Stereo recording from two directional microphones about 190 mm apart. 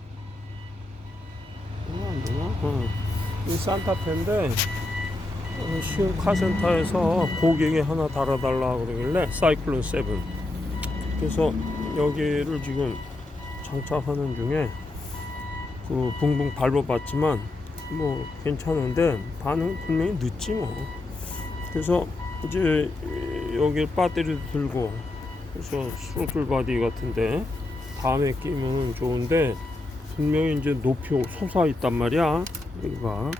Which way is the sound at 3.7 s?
15° right (ahead or behind).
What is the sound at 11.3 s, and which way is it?
Speech, 5° left (ahead or behind).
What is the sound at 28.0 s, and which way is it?
Speech, 15° right (ahead or behind).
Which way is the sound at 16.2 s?
Centre (ahead or behind).